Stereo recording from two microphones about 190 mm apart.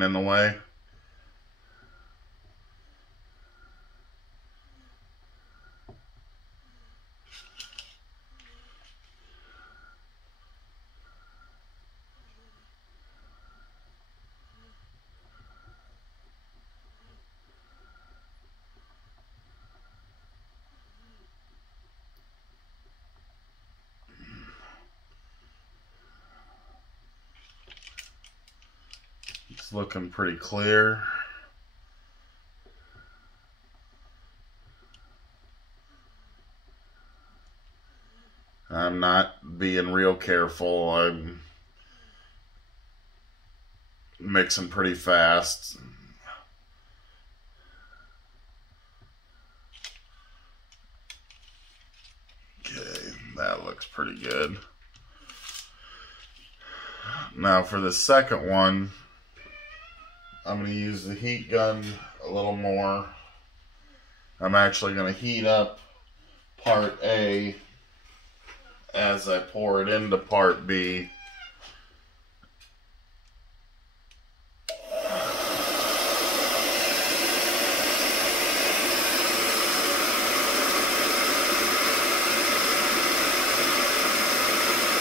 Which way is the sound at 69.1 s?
35° left (ahead or behind).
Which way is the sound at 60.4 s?
25° left (ahead or behind).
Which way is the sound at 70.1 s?
15° left (ahead or behind).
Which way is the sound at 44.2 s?
20° left (ahead or behind).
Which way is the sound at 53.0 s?
15° left (ahead or behind).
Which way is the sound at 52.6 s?
15° left (ahead or behind).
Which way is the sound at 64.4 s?
15° left (ahead or behind).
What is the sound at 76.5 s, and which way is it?
Hair dryer, centre (ahead or behind).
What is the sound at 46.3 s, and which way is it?
Dog, 20° left (ahead or behind).